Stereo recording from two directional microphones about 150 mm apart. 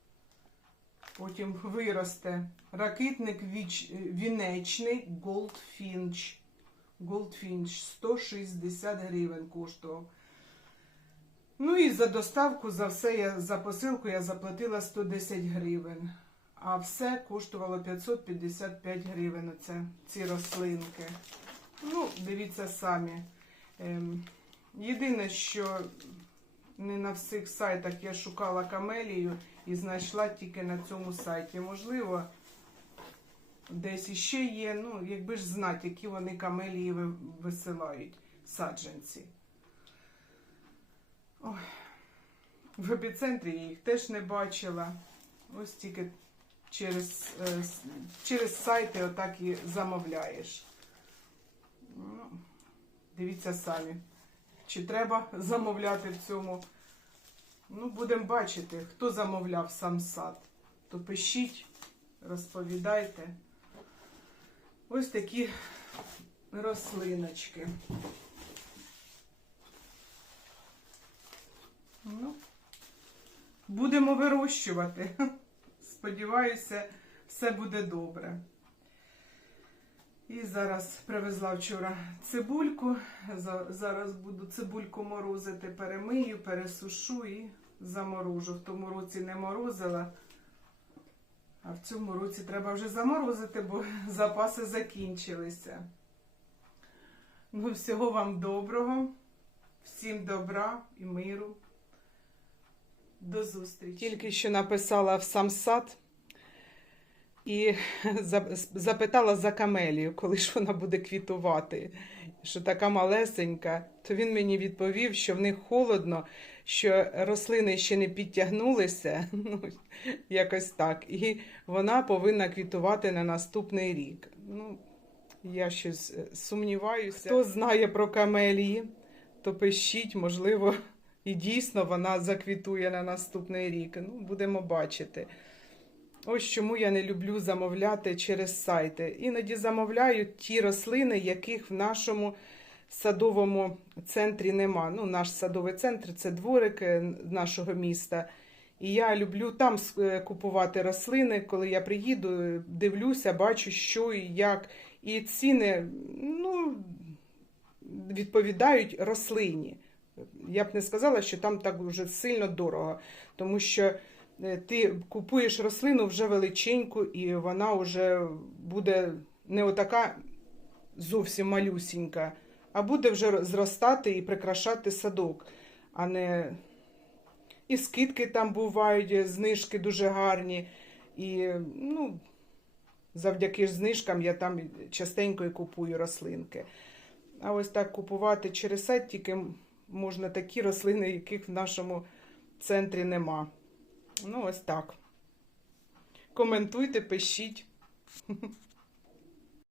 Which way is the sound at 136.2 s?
10° left (ahead or behind).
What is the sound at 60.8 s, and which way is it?
Speech, 15° right (ahead or behind).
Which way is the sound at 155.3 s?
10° left (ahead or behind).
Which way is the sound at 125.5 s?
10° left (ahead or behind).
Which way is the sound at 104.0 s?
5° left (ahead or behind).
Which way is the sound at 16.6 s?
20° right (ahead or behind).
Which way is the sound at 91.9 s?
20° right (ahead or behind).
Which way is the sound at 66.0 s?
5° left (ahead or behind).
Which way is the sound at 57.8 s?
15° right (ahead or behind).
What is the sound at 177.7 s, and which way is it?
Speech, 10° left (ahead or behind).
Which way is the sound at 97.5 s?
10° right (ahead or behind).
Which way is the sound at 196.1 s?
10° left (ahead or behind).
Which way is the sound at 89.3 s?
15° right (ahead or behind).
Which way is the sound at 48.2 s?
15° right (ahead or behind).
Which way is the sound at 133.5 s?
5° left (ahead or behind).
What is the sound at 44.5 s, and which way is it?
Speech, 10° right (ahead or behind).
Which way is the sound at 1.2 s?
15° right (ahead or behind).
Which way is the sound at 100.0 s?
10° right (ahead or behind).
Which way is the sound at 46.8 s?
5° right (ahead or behind).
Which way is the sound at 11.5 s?
20° right (ahead or behind).